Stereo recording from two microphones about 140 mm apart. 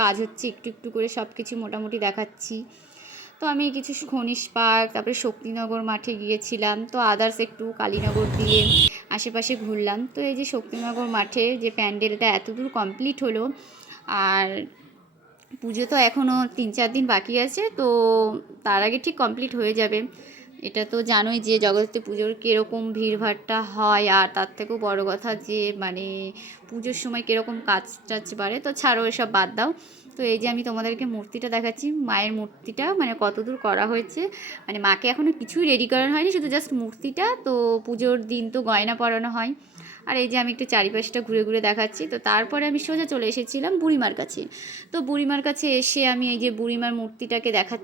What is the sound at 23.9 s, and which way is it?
A woman's voice, 20° right (ahead or behind).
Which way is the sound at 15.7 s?
20° right (ahead or behind).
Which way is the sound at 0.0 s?
20° right (ahead or behind).